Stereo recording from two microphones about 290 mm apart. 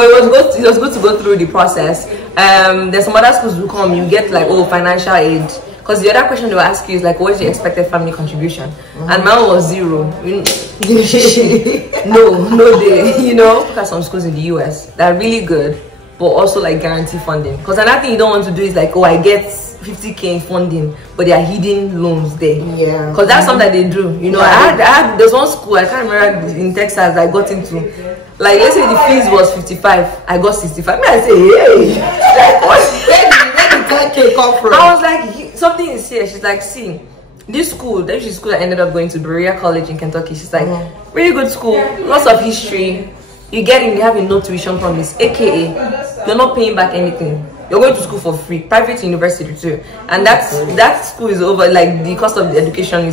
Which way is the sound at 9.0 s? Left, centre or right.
Centre.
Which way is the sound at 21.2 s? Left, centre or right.
Centre.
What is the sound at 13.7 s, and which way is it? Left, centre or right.
A woman's voice, centre.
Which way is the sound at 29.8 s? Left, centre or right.
Centre.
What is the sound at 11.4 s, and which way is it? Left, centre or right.
Chuckle, centre.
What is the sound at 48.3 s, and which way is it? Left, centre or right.
Speech, centre.